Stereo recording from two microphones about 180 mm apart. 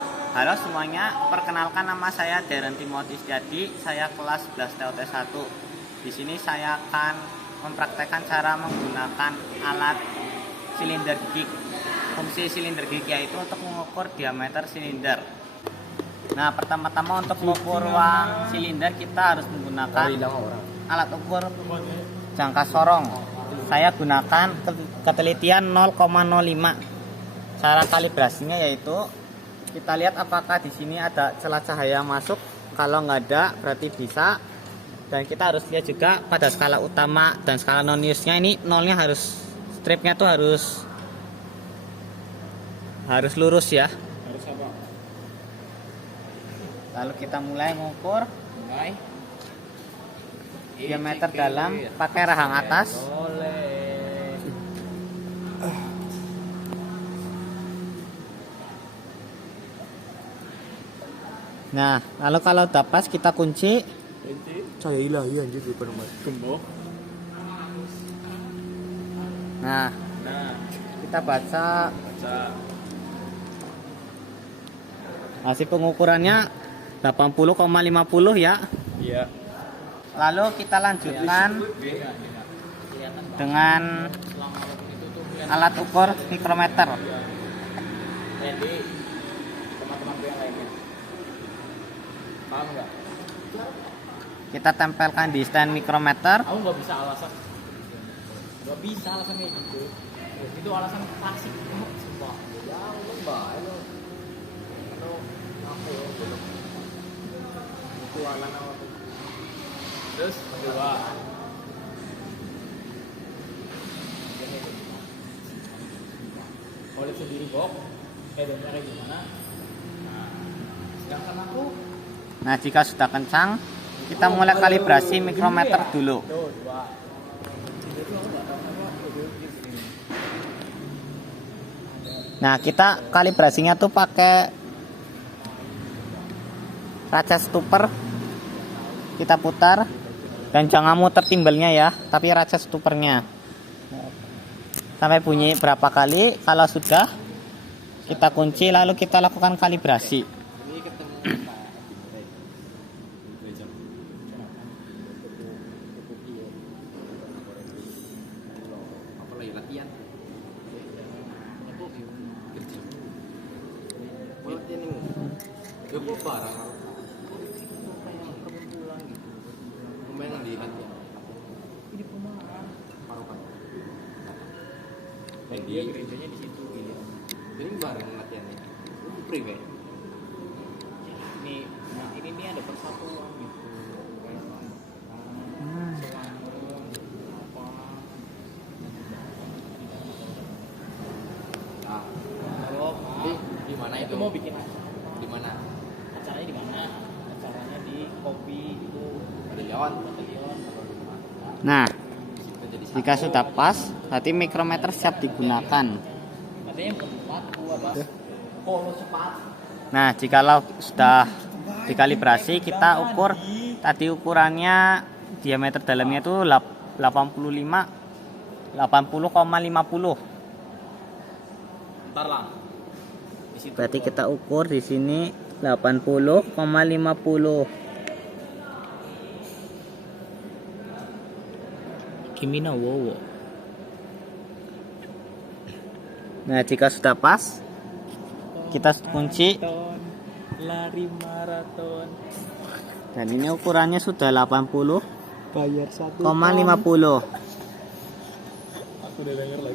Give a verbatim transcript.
Halo semuanya, perkenalkan nama saya Darren Timothy Setiadi, saya kelas sebelas T O T satu. Di sini saya akan mempraktekkan cara menggunakan alat silinder gig. Fungsi silinder gig yaitu untuk mengukur diameter silinder. Nah, pertama-tama untuk mengukur ruang silinder kita harus menggunakan alat ukur jangka sorong. Saya gunakan ketelitian nol koma nol lima. Cara kalibrasinya yaitu kita lihat apakah di sini ada celah cahaya masuk. Kalau nggak ada berarti bisa. Dan kita harus lihat juga pada skala utama dan skala non-use-nya ini nolnya harus, stripnya tuh harus harus lurus ya. Harus apa? Lalu kita mulai mengukur mulai. diameter dalam pakai rahang atas. Nah, lalu kalau udah pas kita kunci. Cahaya ilahi anjir di penuh gembok. Nah, nah, kita baca. baca. Hasil pengukurannya delapan puluh koma lima puluh ya. Iya. Lalu kita lanjutkan dengan alat ukur mikrometer. Paham enggak? Kita tempelkan di stand mikrometer. Aku nggak bisa alasan. Nggak bisa alasan kayak gitu. Itu alasan klasik. Sumpah. Ya, lu baik lu. Lu apa ya? Itu alasan apa? Terus kedua. Oleh sendiri kok. Kayak kayak gimana? Nah, sedangkan aku. Nah, jika sudah kencang, kita mulai kalibrasi mikrometer dulu. Nah, kita kalibrasinya tuh pakai kaca stuper. Kita putar dan jangan muter timbelnya ya, tapi kaca stupernya. Sampai bunyi berapa kali, kalau sudah kita kunci lalu kita lakukan kalibrasi. Dia gerejanya di situ gitu. Jadi bareng latihannya. Itu pribadi. Ini nah ini nih ada persatuan gitu. Hmm. Nah, kalau di di mana itu? Mau bikin acara? Di mana? Acaranya di mana? Acaranya di Kopi itu Batalion. Batalion. Nah, jika sudah pas, berarti mikrometer siap digunakan. Nah, jikalau sudah dikalibrasi, kita ukur tadi ukurannya diameter dalamnya itu delapan puluh lima delapan puluh koma lima puluh. Bentar lah. Berarti kita ukur di sini delapan puluh koma lima puluh. Kimina wowo. Nah, jika sudah pas, kita kunci. Lari maraton. Dan ini ukurannya sudah delapan puluh koma lima puluh. Aku udah denger lagi.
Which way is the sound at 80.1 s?
5° right (ahead or behind).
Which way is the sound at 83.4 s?
5° right (ahead or behind).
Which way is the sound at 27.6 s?
30° right (ahead or behind).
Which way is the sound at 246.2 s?
20° right (ahead or behind).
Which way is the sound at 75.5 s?
40° right (ahead or behind).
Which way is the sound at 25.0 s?
35° right (ahead or behind).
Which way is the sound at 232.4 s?
40° left (ahead or behind).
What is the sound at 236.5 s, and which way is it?
Speech, 10° right (ahead or behind).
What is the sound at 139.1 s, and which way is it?
Speech, 20° left (ahead or behind).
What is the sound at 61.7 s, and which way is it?
A man's voice, 30° right (ahead or behind).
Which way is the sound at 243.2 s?
20° right (ahead or behind).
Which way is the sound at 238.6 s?
15° left (ahead or behind).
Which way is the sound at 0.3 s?
Centre (ahead or behind).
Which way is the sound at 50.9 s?
5° right (ahead or behind).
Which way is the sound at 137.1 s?
15° left (ahead or behind).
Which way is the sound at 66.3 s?
55° right (ahead or behind).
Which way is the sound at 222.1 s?
40° left (ahead or behind).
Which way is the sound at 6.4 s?
Centre (ahead or behind).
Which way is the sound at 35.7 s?
45° right (ahead or behind).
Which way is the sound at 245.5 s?
40° right (ahead or behind).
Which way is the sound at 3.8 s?
Centre (ahead or behind).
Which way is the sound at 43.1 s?
70° right (ahead or behind).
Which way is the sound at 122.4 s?
5° left (ahead or behind).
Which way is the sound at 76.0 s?
70° right (ahead or behind).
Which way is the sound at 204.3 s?
Centre (ahead or behind).